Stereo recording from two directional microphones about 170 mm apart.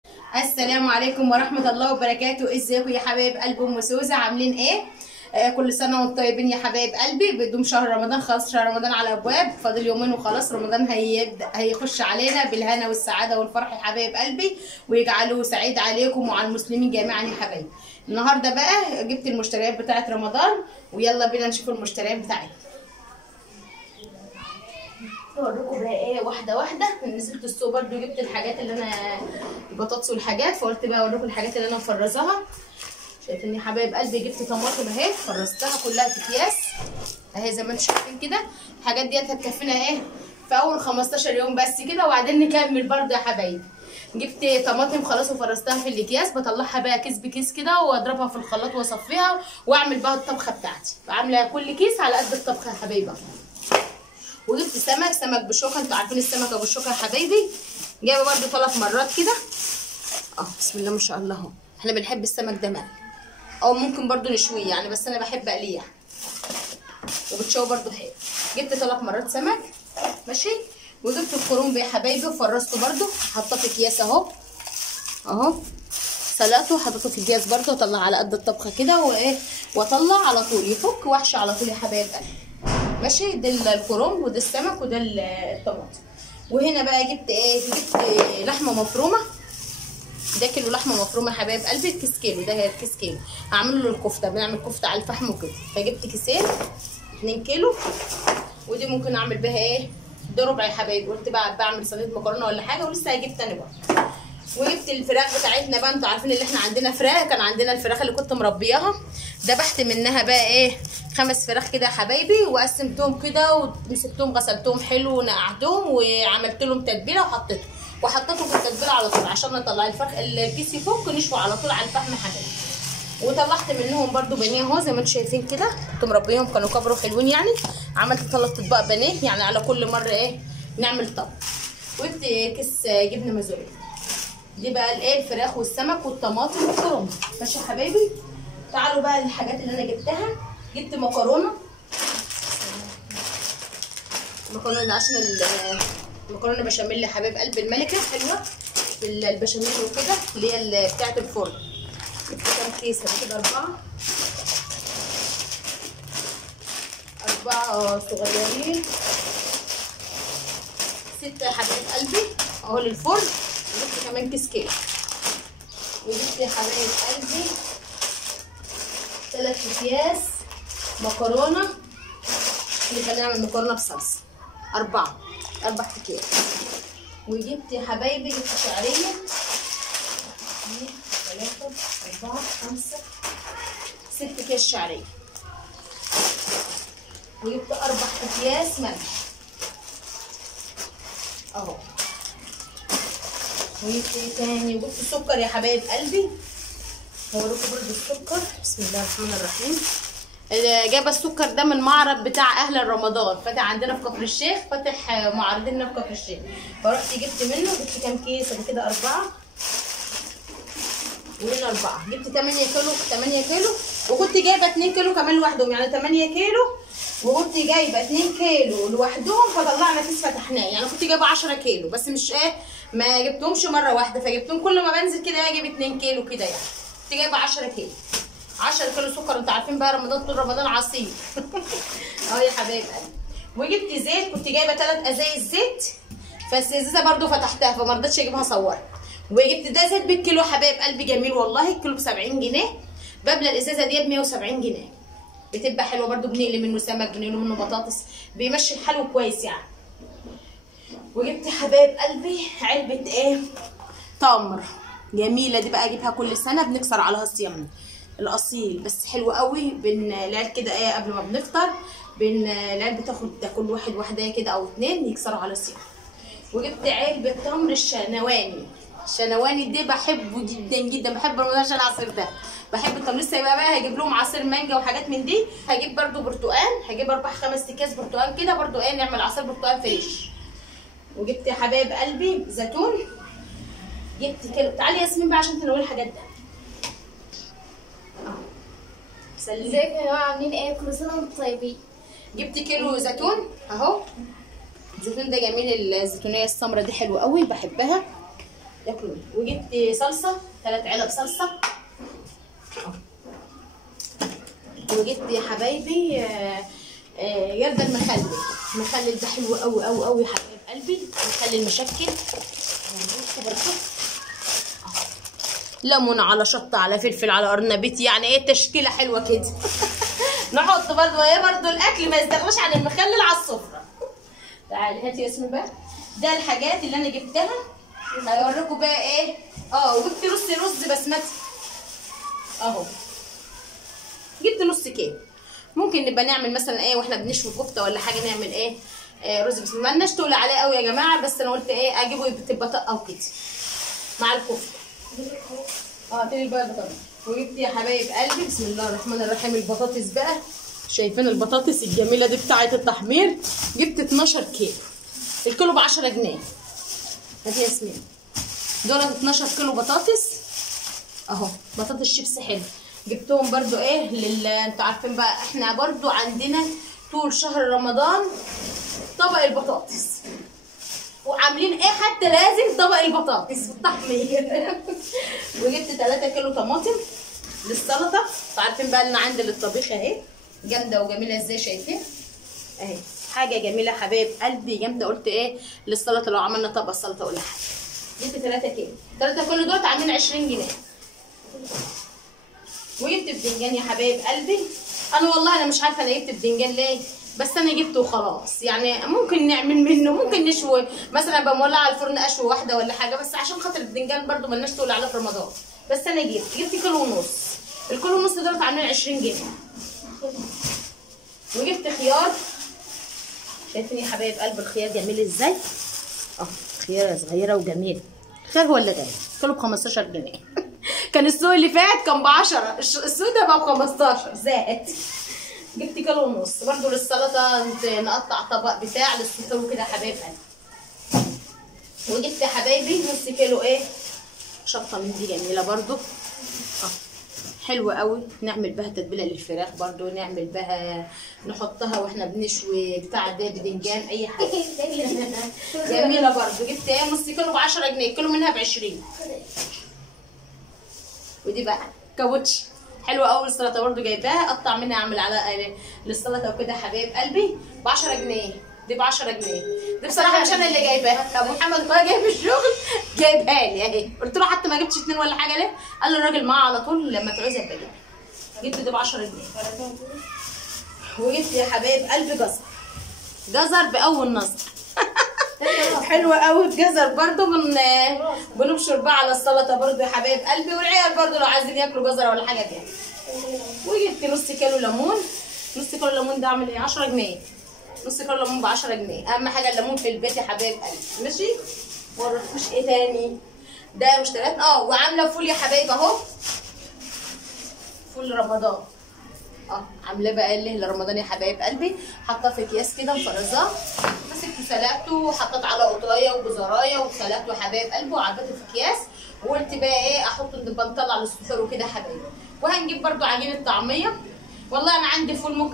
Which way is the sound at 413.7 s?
10° right (ahead or behind).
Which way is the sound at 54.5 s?
5° right (ahead or behind).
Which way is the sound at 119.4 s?
10° right (ahead or behind).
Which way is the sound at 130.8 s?
10° right (ahead or behind).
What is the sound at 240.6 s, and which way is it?
A woman's voice, centre (ahead or behind).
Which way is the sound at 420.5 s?
15° right (ahead or behind).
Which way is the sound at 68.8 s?
Centre (ahead or behind).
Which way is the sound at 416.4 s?
15° right (ahead or behind).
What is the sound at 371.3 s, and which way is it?
A woman's voice, 10° right (ahead or behind).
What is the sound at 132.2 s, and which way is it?
A woman's voice, 5° right (ahead or behind).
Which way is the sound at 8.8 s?
5° right (ahead or behind).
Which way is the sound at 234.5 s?
20° right (ahead or behind).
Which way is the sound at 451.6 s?
Centre (ahead or behind).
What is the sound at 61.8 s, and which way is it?
A woman's voice, centre (ahead or behind).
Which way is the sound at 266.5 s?
Centre (ahead or behind).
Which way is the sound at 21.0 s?
5° right (ahead or behind).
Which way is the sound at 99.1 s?
10° right (ahead or behind).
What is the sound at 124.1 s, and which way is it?
A woman's voice, 10° right (ahead or behind).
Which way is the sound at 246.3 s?
5° right (ahead or behind).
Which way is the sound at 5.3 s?
5° right (ahead or behind).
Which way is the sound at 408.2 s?
15° right (ahead or behind).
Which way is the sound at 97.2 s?
10° right (ahead or behind).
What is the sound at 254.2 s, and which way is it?
A woman's voice, 15° right (ahead or behind).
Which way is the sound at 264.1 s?
10° right (ahead or behind).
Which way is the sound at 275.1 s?
10° right (ahead or behind).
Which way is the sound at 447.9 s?
Centre (ahead or behind).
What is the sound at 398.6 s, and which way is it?
A woman's voice, 5° right (ahead or behind).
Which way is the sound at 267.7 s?
10° right (ahead or behind).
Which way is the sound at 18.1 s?
5° right (ahead or behind).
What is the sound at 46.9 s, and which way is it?
A woman's voice, centre (ahead or behind).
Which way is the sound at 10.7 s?
5° right (ahead or behind).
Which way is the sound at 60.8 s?
15° right (ahead or behind).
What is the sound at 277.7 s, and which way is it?
A woman's voice, 10° right (ahead or behind).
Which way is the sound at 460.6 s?
10° right (ahead or behind).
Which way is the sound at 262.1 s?
10° right (ahead or behind).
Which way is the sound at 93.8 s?
5° right (ahead or behind).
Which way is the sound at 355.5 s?
35° right (ahead or behind).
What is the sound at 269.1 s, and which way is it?
A woman's voice, 20° right (ahead or behind).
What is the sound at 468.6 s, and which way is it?
A woman's voice, 5° right (ahead or behind).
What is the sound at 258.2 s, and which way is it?
A woman's voice, 20° right (ahead or behind).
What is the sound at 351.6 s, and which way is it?
A woman's voice, 30° right (ahead or behind).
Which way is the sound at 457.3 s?
10° right (ahead or behind).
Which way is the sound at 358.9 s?
35° right (ahead or behind).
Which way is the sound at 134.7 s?
5° right (ahead or behind).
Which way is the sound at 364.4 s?
30° right (ahead or behind).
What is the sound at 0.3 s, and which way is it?
A woman's voice, centre (ahead or behind).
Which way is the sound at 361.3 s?
30° right (ahead or behind).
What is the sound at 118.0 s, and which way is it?
Chicken, 20° right (ahead or behind).